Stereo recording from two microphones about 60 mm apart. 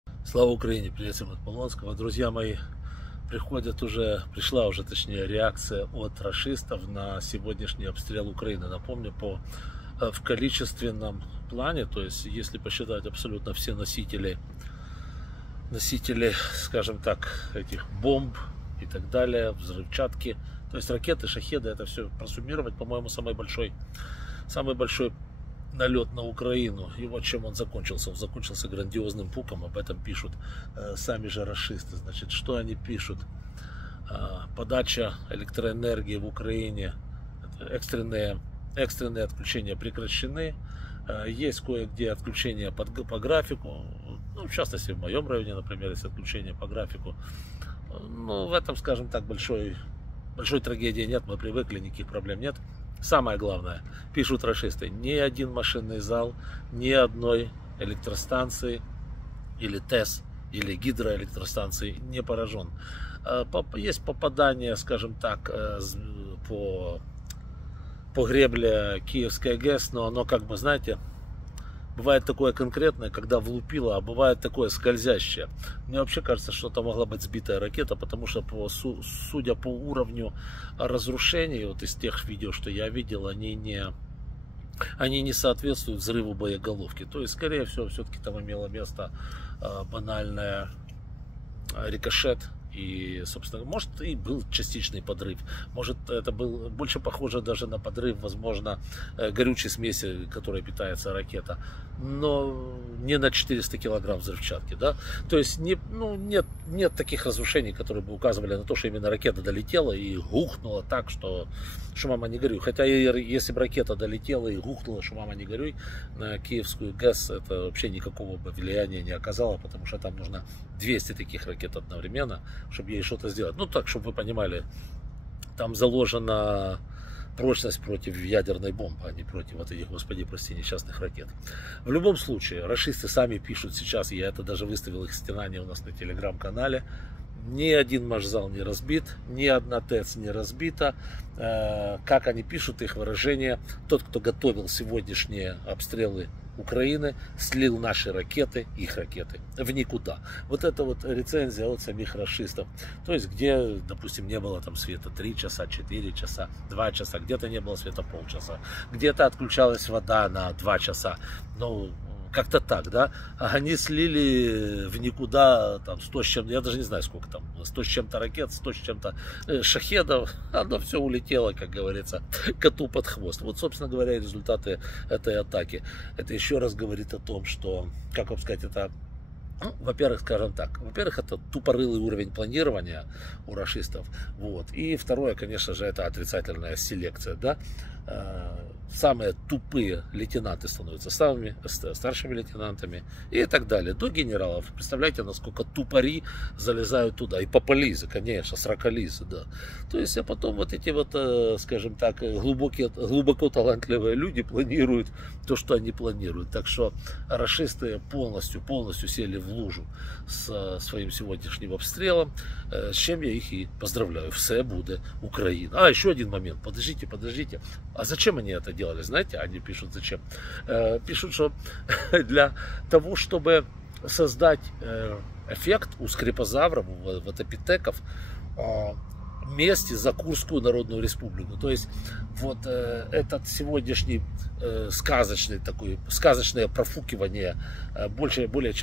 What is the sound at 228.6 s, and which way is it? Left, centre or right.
Speech, right.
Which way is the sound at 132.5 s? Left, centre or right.
Right.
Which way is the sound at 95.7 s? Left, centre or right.
Right.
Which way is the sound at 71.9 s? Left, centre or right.
Centre.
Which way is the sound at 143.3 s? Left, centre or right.
Right.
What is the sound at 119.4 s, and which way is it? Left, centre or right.
Speech, right.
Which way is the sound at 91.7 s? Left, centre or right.
Centre.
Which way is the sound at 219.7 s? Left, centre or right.
Right.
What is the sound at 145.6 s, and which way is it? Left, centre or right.
Speech, right.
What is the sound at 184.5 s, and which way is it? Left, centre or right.
Speech, right.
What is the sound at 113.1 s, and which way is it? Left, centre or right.
Speech, centre.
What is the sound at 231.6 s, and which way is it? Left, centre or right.
Speech, right.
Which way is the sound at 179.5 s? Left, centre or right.
Right.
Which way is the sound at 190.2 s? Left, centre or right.
Right.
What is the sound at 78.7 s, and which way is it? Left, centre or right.
Speech, right.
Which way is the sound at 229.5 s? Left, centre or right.
Right.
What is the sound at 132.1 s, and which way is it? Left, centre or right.
Speech, right.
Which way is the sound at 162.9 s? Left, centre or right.
Right.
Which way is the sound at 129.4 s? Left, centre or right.
Right.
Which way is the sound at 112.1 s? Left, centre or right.
Right.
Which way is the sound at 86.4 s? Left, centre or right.
Centre.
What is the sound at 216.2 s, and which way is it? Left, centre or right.
Speech, centre.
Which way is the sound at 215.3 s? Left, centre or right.
Right.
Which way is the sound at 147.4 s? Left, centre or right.
Right.